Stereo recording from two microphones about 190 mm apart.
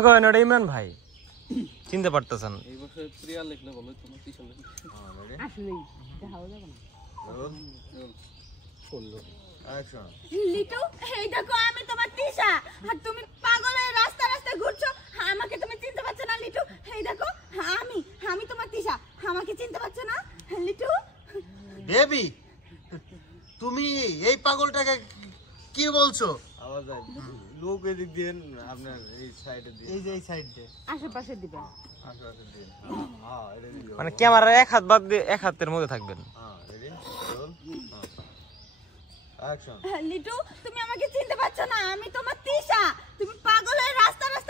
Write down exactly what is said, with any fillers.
করেন ওটা ইমরান ভাই চিনতে পারতেছেন এই বছর প্রিয়া লিখলে ভালো তো কি চলে আসলে দেখাও যাবে না চললো আচ্ছা লিটু এই দেখো আমি তোমার তিশা আর তুমি পাগলের রাস্তা রাস্তা ঘুরছো আমাকে তুমি চিনতে পারছো না লিটু এই দেখো আমি আমি তোমার তিশা আমাকে চিনতে পারছো না লিটু বেবি তুমি এই পাগলটাকে কি বলছো আওয়াজ আই লোক এদিক দেন আপনার এই সাইডে দিন এই যে এই সাইড দে আশেপাশে দিবেন আশেপাশে দিন হ্যাঁ এটা দিও মানে ক্যামেরা এক হাত বাদ দিয়ে এক হাতের মধ্যে থাকবেন হ্যাঁ রেডি রোল হ্যাঁ অ্যাকশন লিটু তুমি আমাকে চিনতে পারছো না আমি তোমার তিশা তুমি পাগলের রাস্তা রাস্তা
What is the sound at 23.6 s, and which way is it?
A man's voice, 35° left (ahead or behind).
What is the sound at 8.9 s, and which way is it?
Speech, 20° right (ahead or behind).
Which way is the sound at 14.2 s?
5° left (ahead or behind).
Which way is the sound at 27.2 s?
30° left (ahead or behind).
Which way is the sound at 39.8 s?
5° left (ahead or behind).